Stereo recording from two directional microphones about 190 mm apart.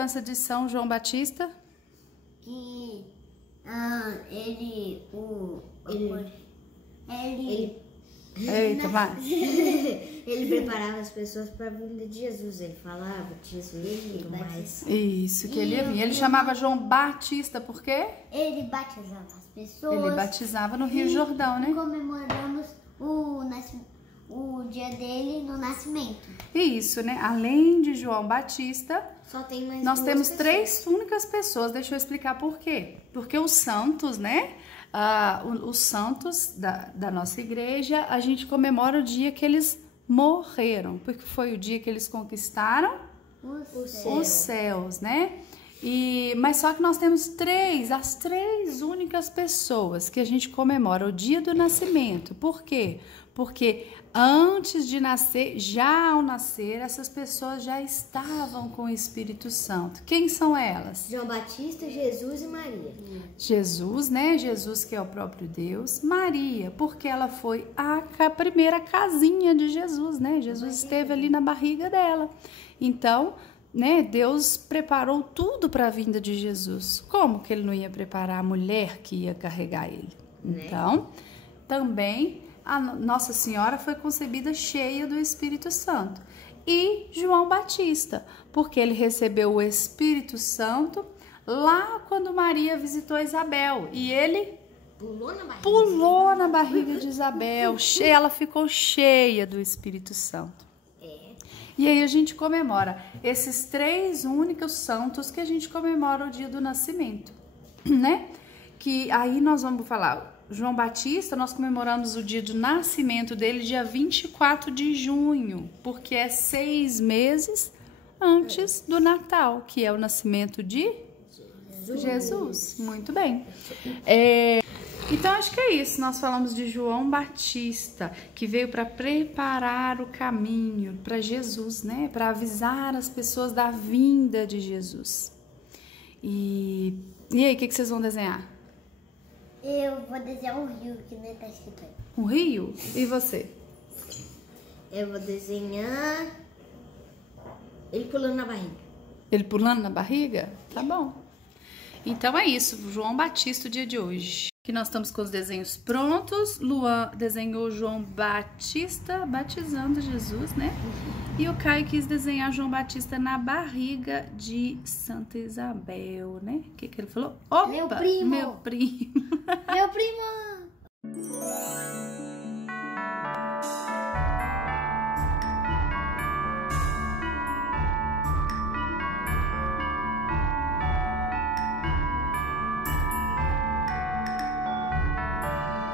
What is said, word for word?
De São João Batista? Que ah, ele, o, ele, ele, Eita, vai. Ele preparava as pessoas para a vinda de Jesus. Ele falava de Jesus e tudo mais. Isso, que ele ia vir. Ele chamava João Batista por quê? Ele batizava as pessoas. Ele batizava no Rio Jordão, né? Comemoramos o, o dia dele no nascimento. Isso, né? Além de João Batista, só tem mais nós temos pessoas. três únicas pessoas. Deixa eu explicar por quê. Porque os santos, né? Ah, os santos da, da nossa igreja, a gente comemora o dia que eles morreram, porque foi o dia que eles conquistaram o céu. os céus, né? E, mas só que nós temos três, as três únicas pessoas que a gente comemora o dia do nascimento. Por quê? Porque antes de nascer, já ao nascer, essas pessoas já estavam com o Espírito Santo. Quem são elas? João Batista, Jesus e Maria. Jesus, né? Jesus que é o próprio Deus. Maria, porque ela foi a primeira casinha de Jesus, né? Jesus esteve ali na barriga dela. Então, né, Deus preparou tudo para a vinda de Jesus. Como que ele não ia preparar a mulher que ia carregar ele? Então, também a Nossa Senhora foi concebida cheia do Espírito Santo. E João Batista, porque ele recebeu o Espírito Santo lá quando Maria visitou Isabel. E ele pulou na barriga, pulou na barriga de Isabel. Ela ficou cheia do Espírito Santo. E aí a gente comemora esses três únicos santos que a gente comemora o dia do nascimento, né? Que aí nós vamos falar, João Batista, nós comemoramos o dia do nascimento dele dia vinte e quatro de junho, porque é seis meses antes do Natal, que é o nascimento de Jesus. Jesus. Muito bem. É... Então, acho que é isso. Nós falamos de João Batista, que veio para preparar o caminho para Jesus, né? Para avisar as pessoas da vinda de Jesus. E, e aí, o que, que vocês vão desenhar? Eu vou desenhar um rio, que nem tá escrito aí. Um rio? E você? Eu vou desenhar ele pulando na barriga. Ele pulando na barriga? Tá bom. Então é isso, João Batista, o dia de hoje. Aqui nós estamos com os desenhos prontos. Luan desenhou João Batista batizando Jesus, né? E o Caio quis desenhar João Batista na barriga de Santa Isabel, né? O que que ele falou? Opa! Meu primo! Meu primo! Meu primo!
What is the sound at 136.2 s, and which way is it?
A woman's voice, 25° left (ahead or behind).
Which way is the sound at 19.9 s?
15° left (ahead or behind).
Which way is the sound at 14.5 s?
20° left (ahead or behind).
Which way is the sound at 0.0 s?
15° left (ahead or behind).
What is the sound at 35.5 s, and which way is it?
A woman's voice, 15° left (ahead or behind).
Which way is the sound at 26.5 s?
10° left (ahead or behind).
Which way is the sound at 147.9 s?
5° left (ahead or behind).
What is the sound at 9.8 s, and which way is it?
A woman's voice, 10° left (ahead or behind).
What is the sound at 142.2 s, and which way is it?
A woman's voice, 10° left (ahead or behind).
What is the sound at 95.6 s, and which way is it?
A child's voice, 20° left (ahead or behind).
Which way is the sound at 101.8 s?
20° left (ahead or behind).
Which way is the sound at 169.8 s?
45° right (ahead or behind).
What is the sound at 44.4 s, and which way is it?
A woman's voice, 15° left (ahead or behind).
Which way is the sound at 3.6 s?
5° right (ahead or behind).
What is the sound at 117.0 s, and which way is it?
A woman's voice, 40° left (ahead or behind).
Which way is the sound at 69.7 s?
15° left (ahead or behind).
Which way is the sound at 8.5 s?
10° left (ahead or behind).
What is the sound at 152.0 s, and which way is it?
A woman's voice, centre (ahead or behind).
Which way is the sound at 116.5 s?
30° left (ahead or behind).